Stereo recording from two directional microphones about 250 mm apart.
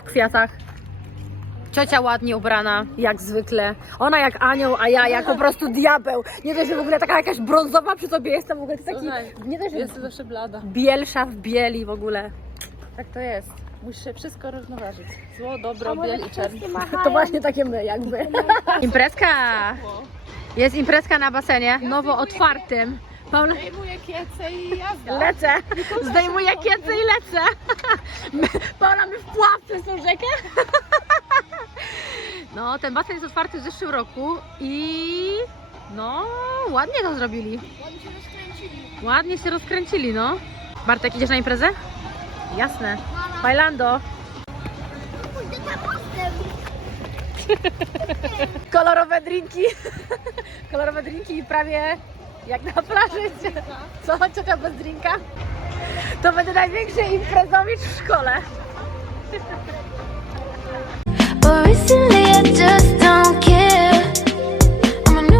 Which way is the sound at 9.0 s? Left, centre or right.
Centre.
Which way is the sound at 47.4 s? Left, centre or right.
Left.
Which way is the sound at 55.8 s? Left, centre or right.
Centre.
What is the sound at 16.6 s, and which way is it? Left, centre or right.
Speech, centre.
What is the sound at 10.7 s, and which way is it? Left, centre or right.
Speech, centre.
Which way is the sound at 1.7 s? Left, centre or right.
Centre.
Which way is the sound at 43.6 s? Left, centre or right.
Centre.